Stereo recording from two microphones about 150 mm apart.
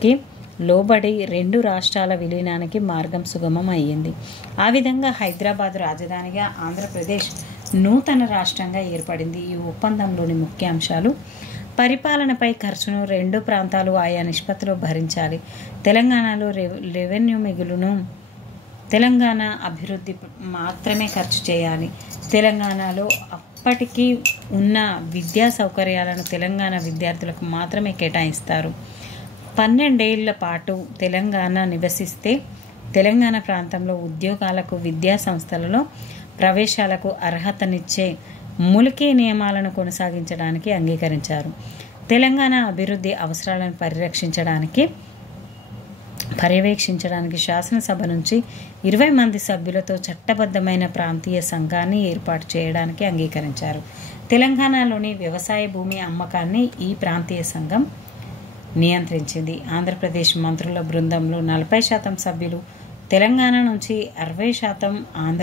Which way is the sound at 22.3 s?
55° left (ahead or behind).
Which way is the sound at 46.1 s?
50° left (ahead or behind).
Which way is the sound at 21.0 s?
55° left (ahead or behind).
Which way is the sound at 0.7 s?
40° left (ahead or behind).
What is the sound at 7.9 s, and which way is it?
A woman's voice, 60° left (ahead or behind).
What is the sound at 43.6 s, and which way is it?
A woman's voice, 55° left (ahead or behind).